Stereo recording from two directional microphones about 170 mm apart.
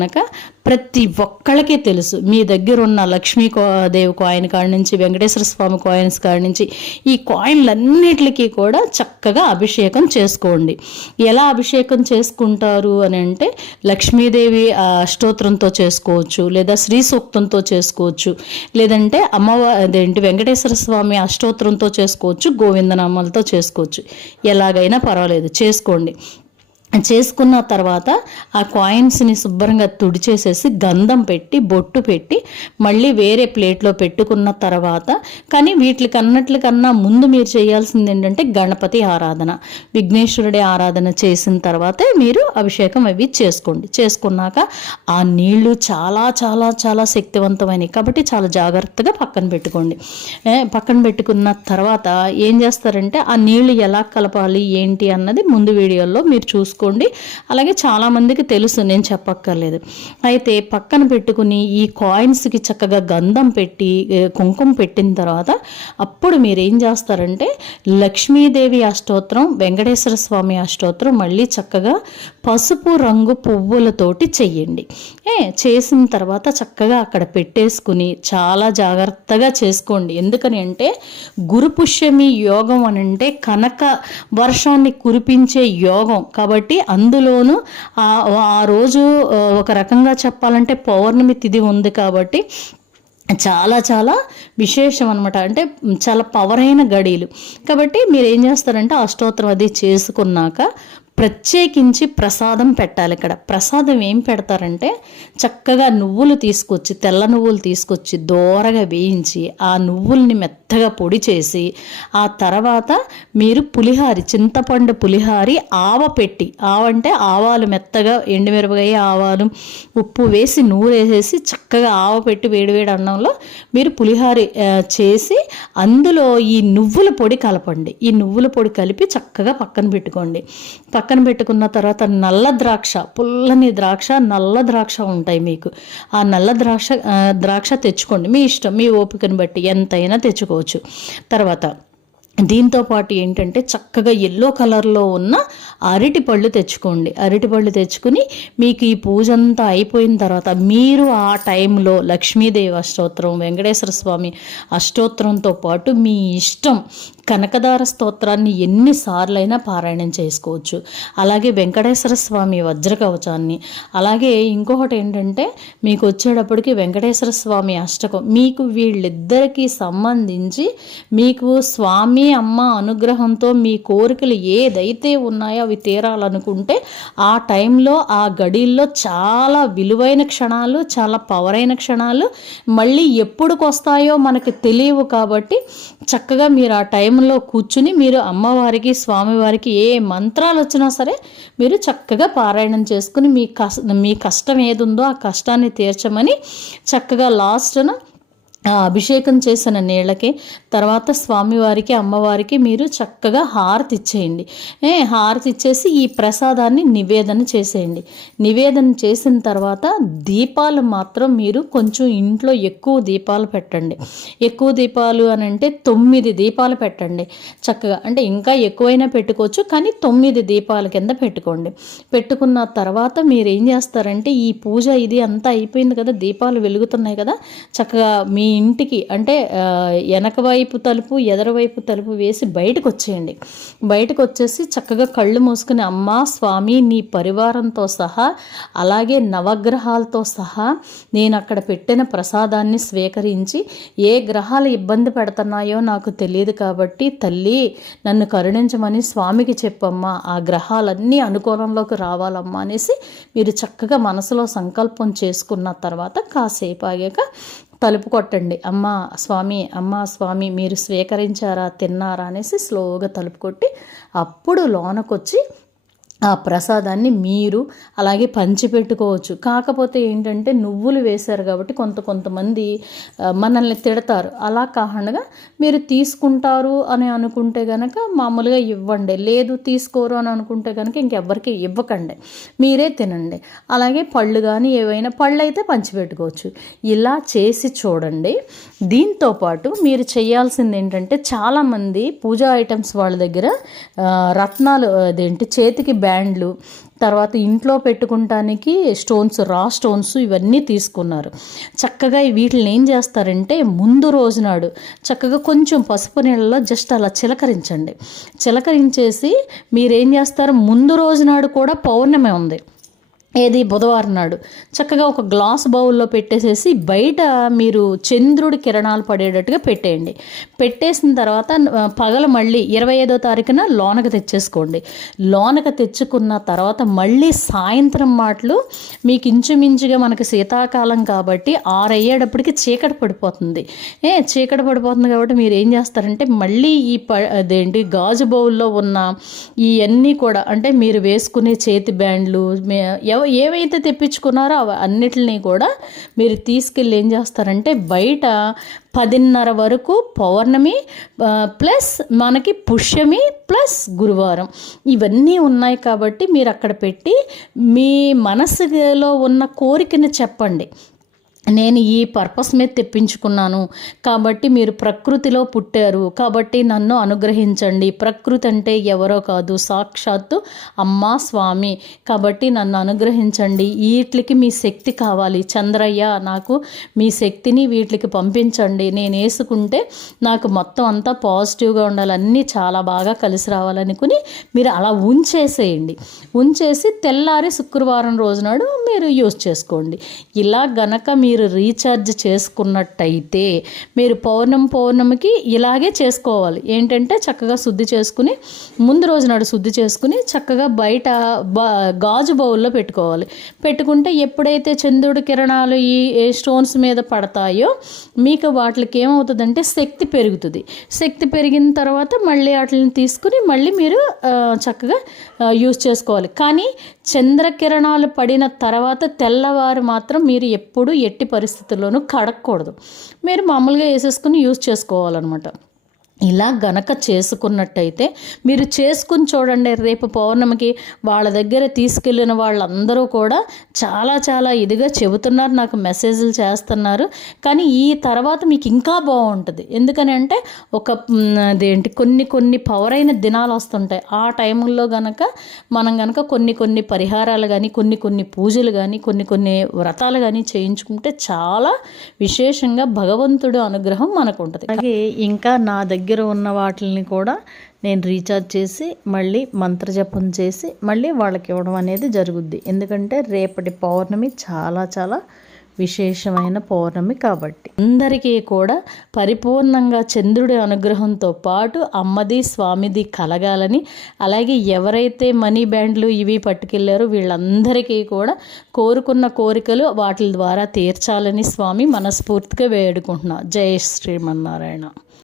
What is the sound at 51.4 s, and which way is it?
A woman's voice, 60° left (ahead or behind).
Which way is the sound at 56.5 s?
50° left (ahead or behind).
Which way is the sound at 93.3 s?
50° left (ahead or behind).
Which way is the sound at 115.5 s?
50° left (ahead or behind).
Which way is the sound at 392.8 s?
50° left (ahead or behind).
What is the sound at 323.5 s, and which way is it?
Speech, 45° left (ahead or behind).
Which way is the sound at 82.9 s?
60° left (ahead or behind).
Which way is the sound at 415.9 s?
35° left (ahead or behind).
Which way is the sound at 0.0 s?
45° left (ahead or behind).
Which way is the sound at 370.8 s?
25° left (ahead or behind).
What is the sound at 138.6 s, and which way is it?
A woman's voice, 45° left (ahead or behind).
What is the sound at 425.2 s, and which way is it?
Speech, 25° left (ahead or behind).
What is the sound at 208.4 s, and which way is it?
A woman's voice, 25° left (ahead or behind).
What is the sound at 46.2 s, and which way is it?
A woman's voice, 35° left (ahead or behind).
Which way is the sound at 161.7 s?
45° left (ahead or behind).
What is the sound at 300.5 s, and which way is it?
Speech, 35° left (ahead or behind).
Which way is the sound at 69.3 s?
40° left (ahead or behind).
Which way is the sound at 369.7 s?
40° left (ahead or behind).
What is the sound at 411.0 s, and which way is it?
Speech, 50° left (ahead or behind).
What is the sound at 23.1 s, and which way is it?
A woman's voice, 45° left (ahead or behind).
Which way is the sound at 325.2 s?
30° left (ahead or behind).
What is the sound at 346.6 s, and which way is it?
A woman's voice, 35° left (ahead or behind).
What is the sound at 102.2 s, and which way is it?
A woman's voice, 55° left (ahead or behind).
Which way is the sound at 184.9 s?
25° left (ahead or behind).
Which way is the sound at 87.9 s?
55° left (ahead or behind).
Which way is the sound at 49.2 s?
40° left (ahead or behind).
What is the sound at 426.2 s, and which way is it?
A woman's voice, 45° left (ahead or behind).